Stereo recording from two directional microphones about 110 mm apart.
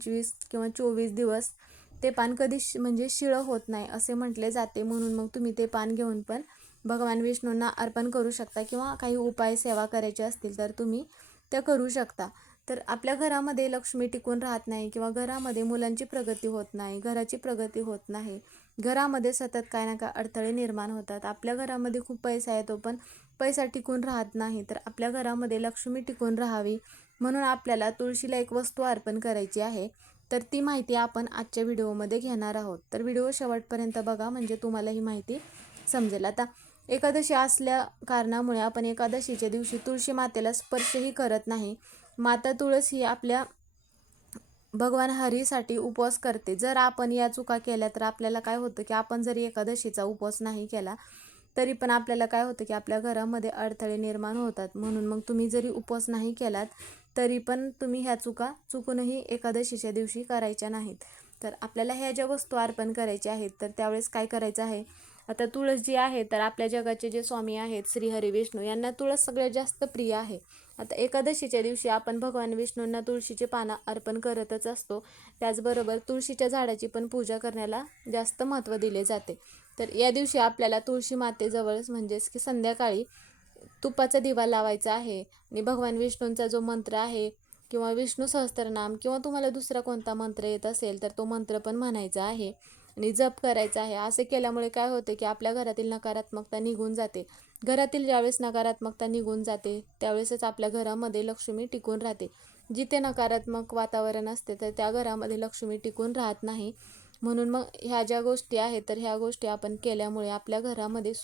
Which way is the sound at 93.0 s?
35° right (ahead or behind).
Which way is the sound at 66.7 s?
5° right (ahead or behind).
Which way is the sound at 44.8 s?
30° right (ahead or behind).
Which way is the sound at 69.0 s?
25° right (ahead or behind).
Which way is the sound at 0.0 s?
25° right (ahead or behind).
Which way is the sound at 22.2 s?
35° right (ahead or behind).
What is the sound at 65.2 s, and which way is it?
Speech, 15° right (ahead or behind).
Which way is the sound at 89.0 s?
35° right (ahead or behind).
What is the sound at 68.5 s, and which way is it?
Speech, 15° left (ahead or behind).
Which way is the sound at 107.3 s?
35° right (ahead or behind).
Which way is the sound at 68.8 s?
Centre (ahead or behind).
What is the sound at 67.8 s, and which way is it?
Speech, 5° left (ahead or behind).